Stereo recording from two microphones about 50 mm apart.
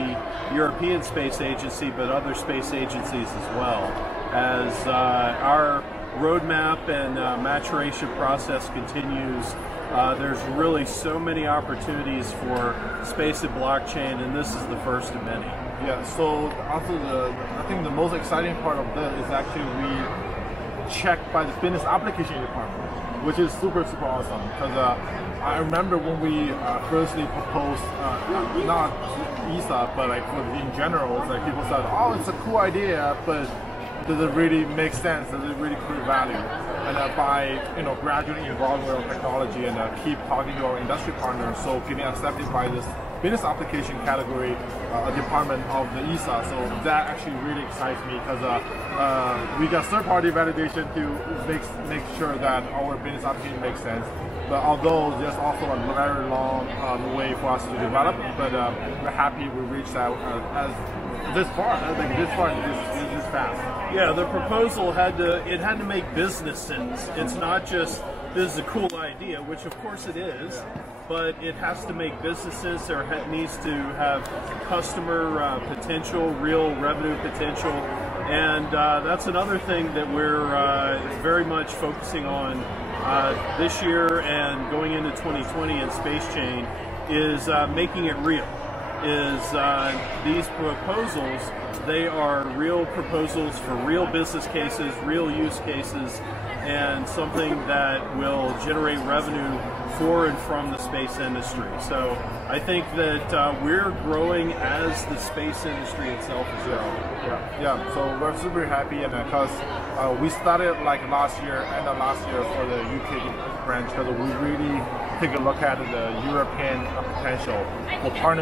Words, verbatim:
the European Space Agency, but other space agencies as well, as uh, our roadmap and uh, maturation process continues. Uh, there's really so many opportunities for space and blockchain, and this is the first of many. Yeah, so also the, I think the most exciting part of this is actually we checked by the business application department, which is super, super awesome. Because uh, I remember when we uh, firstly proposed, uh, not E S A, but like in general, it's like people said, oh, it's a cool idea, but does it really make sense? Does it really create value? And uh, by you know gradually involving our technology and uh, keep talking to our industry partners, so getting accepted by this business application category uh, department of the E S A. So that actually really excites me because uh, uh, we got third-party validation to make make sure that our business application makes sense. But although there's also a very long um, way for us to develop, but uh, we're happy we reached that uh, as this far, like this far, this, this fast. Yeah, the proposal had to, it had to make business sense. It's not just, this is a cool idea, which of course it is, but it has to make business sense. There needs to have customer uh, potential, real revenue potential, and uh, that's another thing that we're uh, very much focusing on uh, this year and going into twenty twenty in SpaceChain is uh, making it real. Is uh, these proposals, they are real proposals for real business cases, real use cases, and something that will generate revenue for and from the space industry. So I think that uh, we're growing as the space industry itself is growing. Yeah, yeah. So we're super happy, and because uh, we started like last year, end of last year for the U K branch, because we really take a look at the European potential for partners.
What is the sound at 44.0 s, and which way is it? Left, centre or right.
Speech, centre.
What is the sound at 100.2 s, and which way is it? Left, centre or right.
Speech, right.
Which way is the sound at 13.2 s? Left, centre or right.
Right.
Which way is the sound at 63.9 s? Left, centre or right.
Right.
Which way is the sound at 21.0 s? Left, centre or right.
Right.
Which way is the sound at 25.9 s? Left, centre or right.
Right.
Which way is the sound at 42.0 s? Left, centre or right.
Centre.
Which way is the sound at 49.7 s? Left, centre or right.
Right.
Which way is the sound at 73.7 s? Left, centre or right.
Right.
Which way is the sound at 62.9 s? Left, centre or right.
Centre.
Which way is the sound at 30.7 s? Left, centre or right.
Centre.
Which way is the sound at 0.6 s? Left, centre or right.
Right.